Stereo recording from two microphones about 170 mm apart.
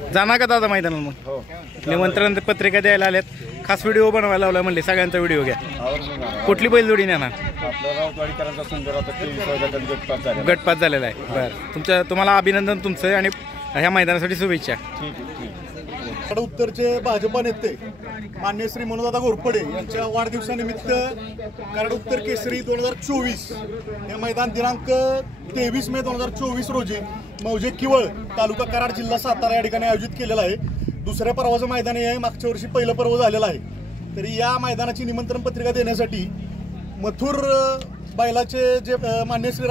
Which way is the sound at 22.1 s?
90° right.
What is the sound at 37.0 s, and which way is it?
Speech, 15° right (ahead or behind).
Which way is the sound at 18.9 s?
15° right (ahead or behind).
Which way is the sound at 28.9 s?
35° right (ahead or behind).